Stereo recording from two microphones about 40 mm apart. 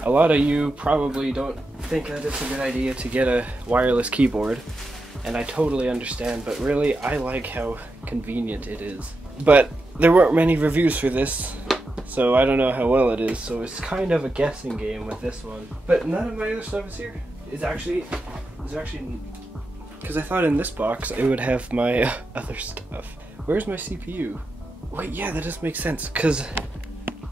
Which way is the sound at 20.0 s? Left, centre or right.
Right.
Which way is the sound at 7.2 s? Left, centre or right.
Right.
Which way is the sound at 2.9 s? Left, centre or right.
Right.